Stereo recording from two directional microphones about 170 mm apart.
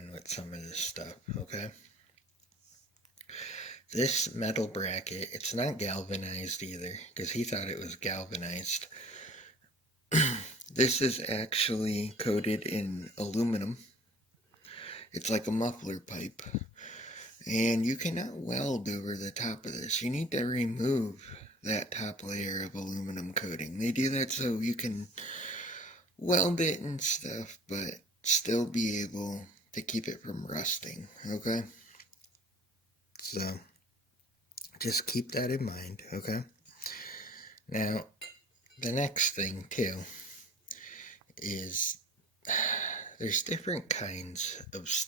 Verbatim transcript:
with some of this stuff, okay? This metal bracket, it's not galvanized either, because he thought it was galvanized. This is actually coated in aluminum. It's like a muffler pipe. And you cannot weld over the top of this. You need to remove that top layer of aluminum coating. They do that so you can weld it and stuff, but still be able to keep it from rusting, okay? So, just keep that in mind, okay? Now, the next thing, too, is there's different kinds of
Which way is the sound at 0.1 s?
40° left (ahead or behind).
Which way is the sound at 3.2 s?
40° left (ahead or behind).